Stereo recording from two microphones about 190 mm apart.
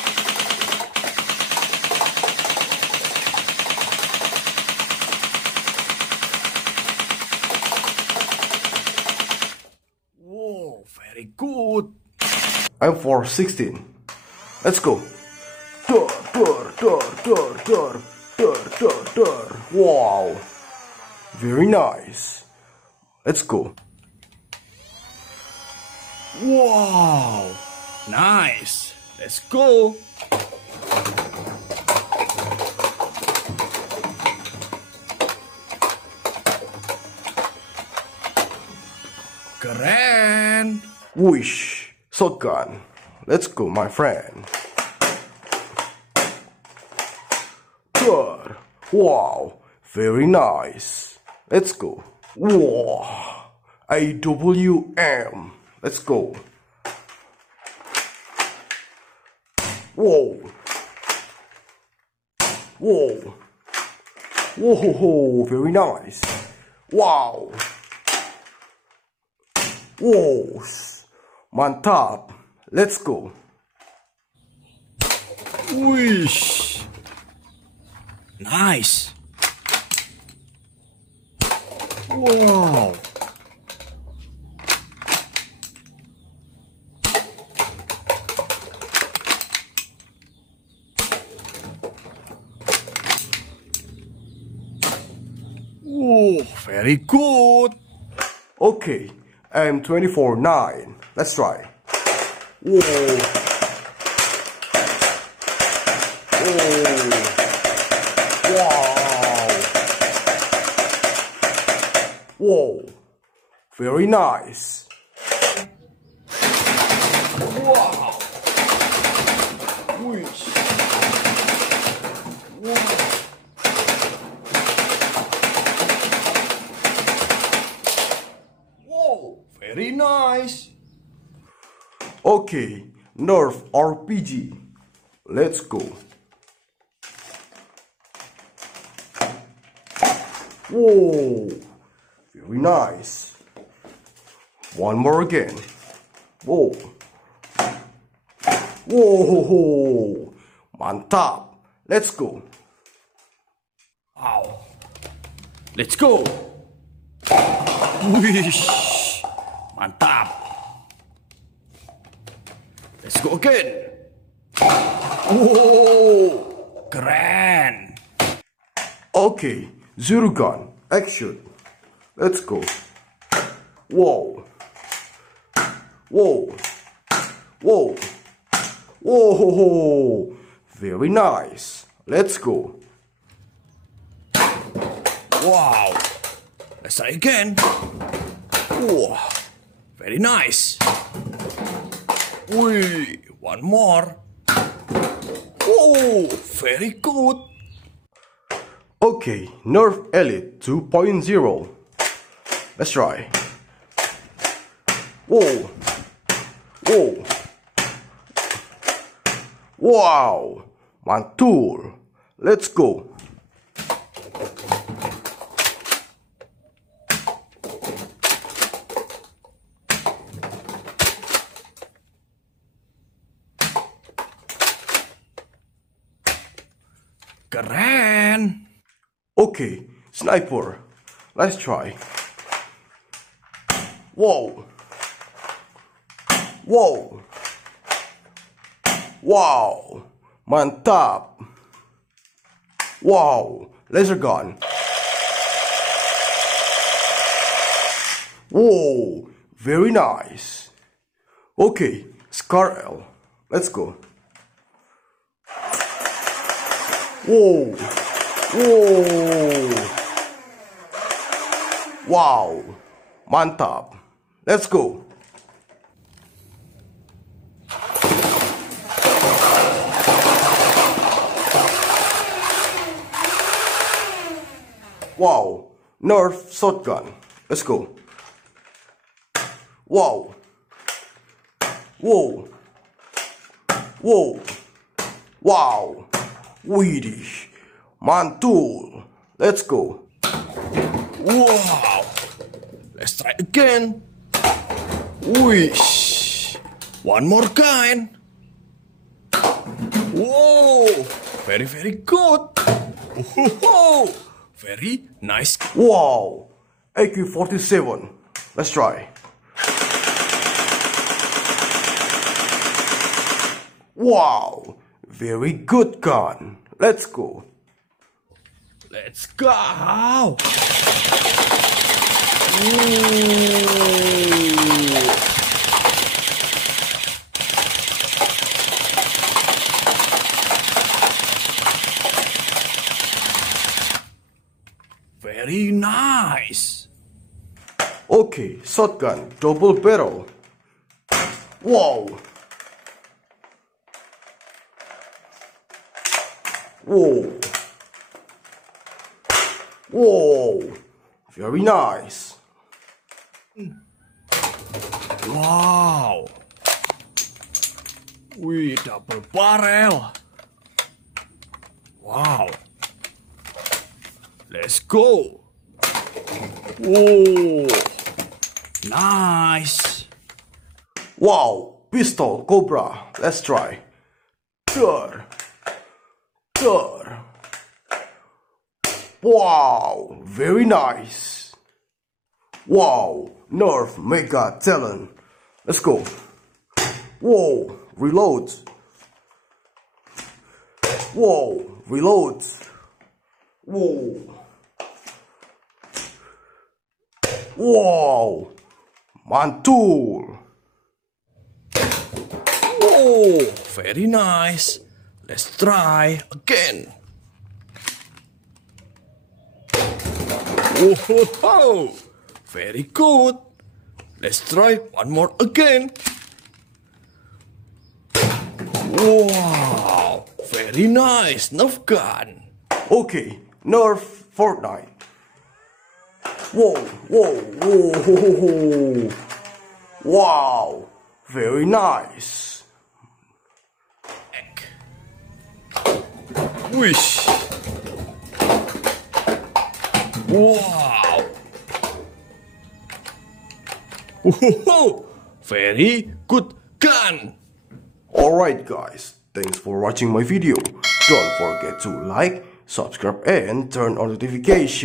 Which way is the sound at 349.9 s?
5° left (ahead or behind).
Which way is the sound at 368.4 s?
25° left (ahead or behind).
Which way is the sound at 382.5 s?
5° left (ahead or behind).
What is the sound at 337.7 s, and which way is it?
Speech, centre (ahead or behind).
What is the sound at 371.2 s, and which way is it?
Speech, centre (ahead or behind).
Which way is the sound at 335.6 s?
50° right (ahead or behind).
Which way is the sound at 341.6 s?
5° left (ahead or behind).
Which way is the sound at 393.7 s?
25° left (ahead or behind).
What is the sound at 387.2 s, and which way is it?
Speech, 15° right (ahead or behind).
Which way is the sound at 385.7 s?
10° right (ahead or behind).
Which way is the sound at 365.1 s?
70° right (ahead or behind).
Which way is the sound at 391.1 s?
10° right (ahead or behind).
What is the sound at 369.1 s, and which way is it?
Speech, 50° right (ahead or behind).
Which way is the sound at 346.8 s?
5° right (ahead or behind).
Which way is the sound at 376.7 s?
10° left (ahead or behind).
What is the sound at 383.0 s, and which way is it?
A man's voice, 5° left (ahead or behind).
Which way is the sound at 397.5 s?
10° right (ahead or behind).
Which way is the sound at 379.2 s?
5° left (ahead or behind).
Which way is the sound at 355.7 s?
45° left (ahead or behind).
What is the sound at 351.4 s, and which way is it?
Speech, centre (ahead or behind).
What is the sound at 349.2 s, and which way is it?
Cap gun, 20° left (ahead or behind).